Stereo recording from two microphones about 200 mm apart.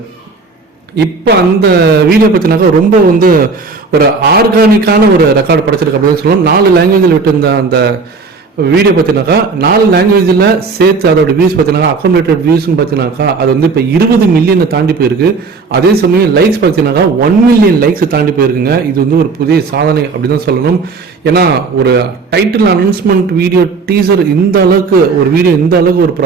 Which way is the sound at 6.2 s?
50° right (ahead or behind).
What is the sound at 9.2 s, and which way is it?
A man's voice, 55° right (ahead or behind).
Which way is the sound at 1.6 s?
55° right (ahead or behind).